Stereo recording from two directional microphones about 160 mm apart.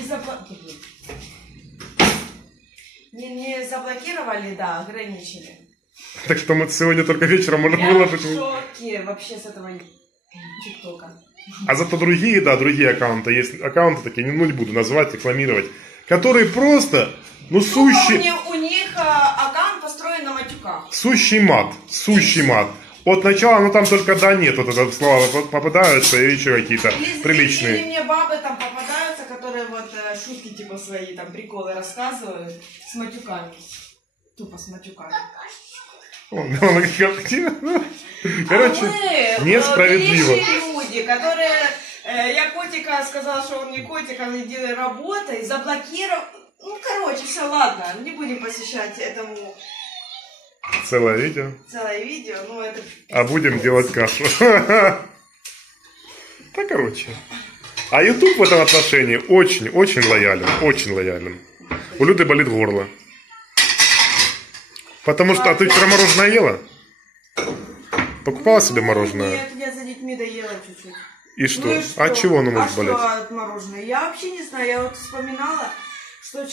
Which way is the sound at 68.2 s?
5° left (ahead or behind).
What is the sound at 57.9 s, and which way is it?
Speech, 10° left (ahead or behind).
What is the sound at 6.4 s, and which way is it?
A man's voice, centre (ahead or behind).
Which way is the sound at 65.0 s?
5° left (ahead or behind).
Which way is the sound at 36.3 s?
Centre (ahead or behind).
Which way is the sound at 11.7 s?
10° left (ahead or behind).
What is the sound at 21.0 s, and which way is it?
Speech, 20° left (ahead or behind).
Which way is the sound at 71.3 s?
Centre (ahead or behind).